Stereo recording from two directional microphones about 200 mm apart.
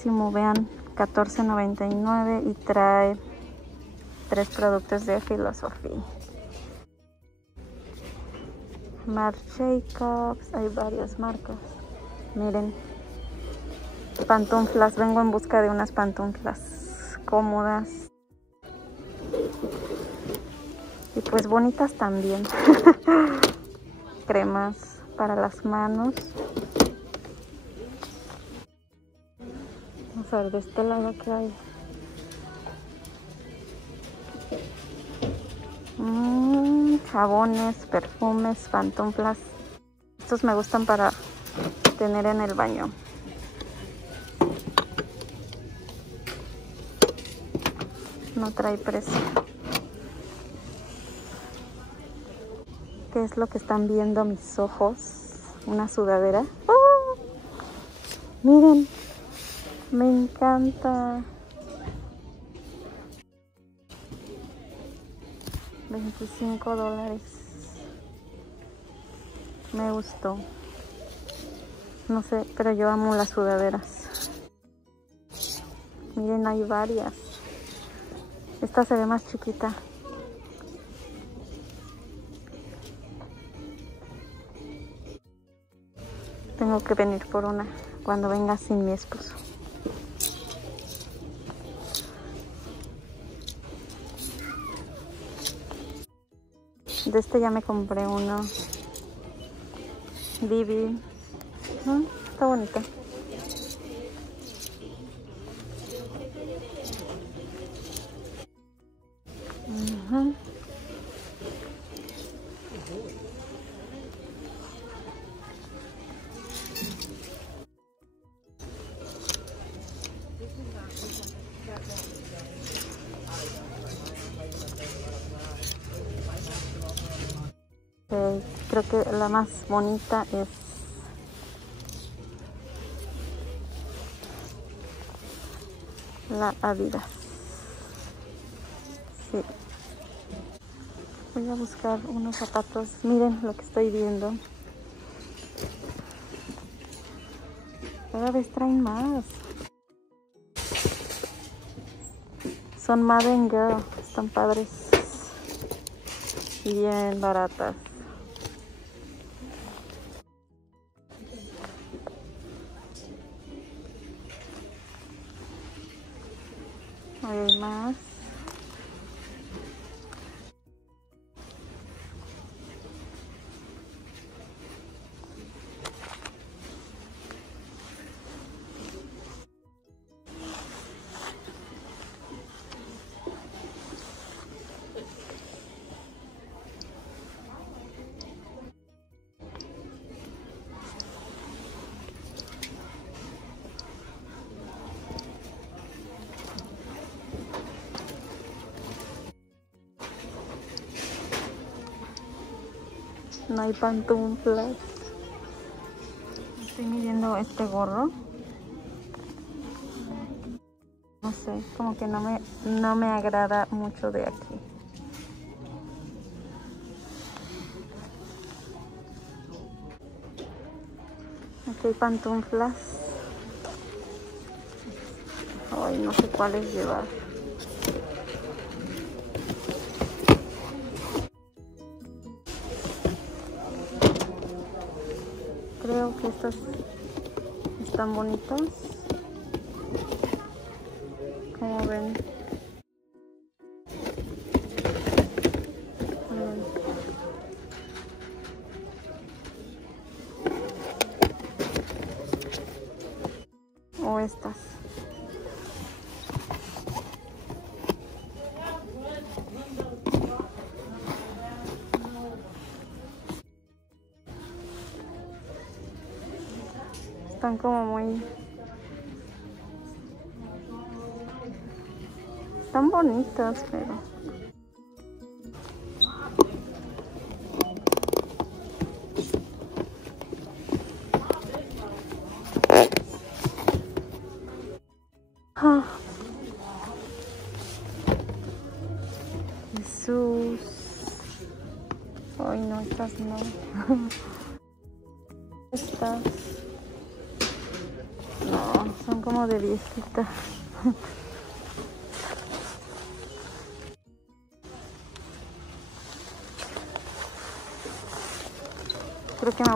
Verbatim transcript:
Vean, catorce noventa y nueve y trae tres productos de Philosophy. Marc Jacobs, hay varias marcas. Miren, pantuflas, vengo en busca de unas pantuflas cómodas y pues bonitas también. Cremas para las manos. Vamos a ver de este lado que hay. Mm, jabones, perfumes, pantuflas. Estos me gustan para tener en el baño. No trae precio. ¿Qué es lo que están viendo mis ojos? Una sudadera. ¡Oh! Miren. Me encanta. veinticinco dólares. Me gustó. No sé, pero yo amo las sudaderas. Miren, hay varias. Esta se ve más chiquita. Tengo que venir por una cuando venga sin mi esposo. De este ya me compré uno. Bibi. ¿Mm? Está bonito. Uh-huh. Okay, creo que la más bonita es la Adidas. Sí. Voy a buscar unos zapatos. Miren lo que estoy viendo. Cada vez traen más. Son Madden Girl. Están padres. Y bien baratas. あります。No hay pantuflas. Estoy midiendo este gorro. No sé, como que no me, no me agrada mucho de aquí. Aquí hay pantuflas. Ay, no sé cuáles llevar. Creo que estas están bonitas. Como ven. Miren. O estas. Están como muy... Están bonitas, pero... Ah. Jesús. Ay, no, estas no. Estas... No, son como de viejita. Creo que me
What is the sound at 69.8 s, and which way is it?
A woman's voice, 5° left (ahead or behind).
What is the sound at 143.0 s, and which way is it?
Speech, 20° left (ahead or behind).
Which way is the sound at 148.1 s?
5° left (ahead or behind).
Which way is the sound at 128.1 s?
10° left (ahead or behind).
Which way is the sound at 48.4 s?
Centre (ahead or behind).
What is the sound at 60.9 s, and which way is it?
A woman's voice, centre (ahead or behind).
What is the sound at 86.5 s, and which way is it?
Speech, 5° left (ahead or behind).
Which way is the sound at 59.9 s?
10° left (ahead or behind).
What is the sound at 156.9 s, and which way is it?
Speech, centre (ahead or behind).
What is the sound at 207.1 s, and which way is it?
Speech, 5° left (ahead or behind).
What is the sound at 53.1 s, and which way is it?
A woman's voice, centre (ahead or behind).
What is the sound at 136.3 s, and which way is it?
Speech, 15° left (ahead or behind).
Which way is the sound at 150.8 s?
55° left (ahead or behind).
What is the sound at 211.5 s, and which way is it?
Speech, 5° left (ahead or behind).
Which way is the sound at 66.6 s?
5° left (ahead or behind).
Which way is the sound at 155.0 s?
15° left (ahead or behind).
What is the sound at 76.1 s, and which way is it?
Speech, 10° left (ahead or behind).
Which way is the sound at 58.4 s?
15° left (ahead or behind).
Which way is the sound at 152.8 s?
15° left (ahead or behind).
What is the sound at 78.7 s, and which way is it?
Speech, 10° left (ahead or behind).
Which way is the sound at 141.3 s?
5° left (ahead or behind).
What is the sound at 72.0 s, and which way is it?
Speech, 10° left (ahead or behind).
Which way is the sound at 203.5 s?
15° left (ahead or behind).